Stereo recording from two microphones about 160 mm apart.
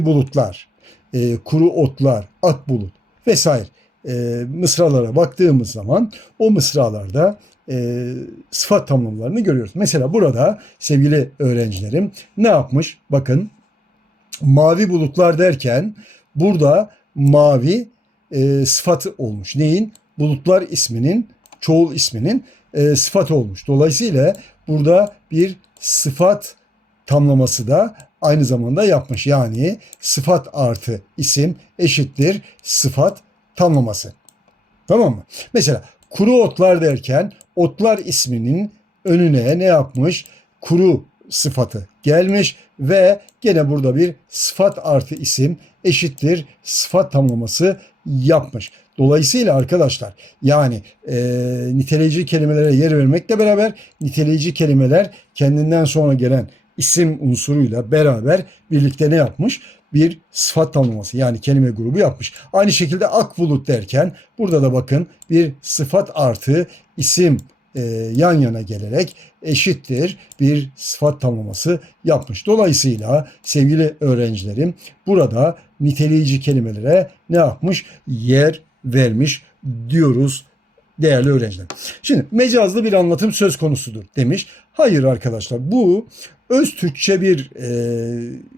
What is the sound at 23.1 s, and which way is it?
Speech, 15° right (ahead or behind).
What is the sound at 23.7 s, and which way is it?
Speech, 30° right (ahead or behind).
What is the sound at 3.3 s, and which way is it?
Speech, 20° right (ahead or behind).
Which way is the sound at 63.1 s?
15° right (ahead or behind).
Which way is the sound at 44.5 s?
20° right (ahead or behind).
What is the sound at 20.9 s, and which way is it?
Speech, 20° right (ahead or behind).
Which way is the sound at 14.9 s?
15° right (ahead or behind).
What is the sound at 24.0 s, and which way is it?
A man's voice, 20° right (ahead or behind).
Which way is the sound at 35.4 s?
20° right (ahead or behind).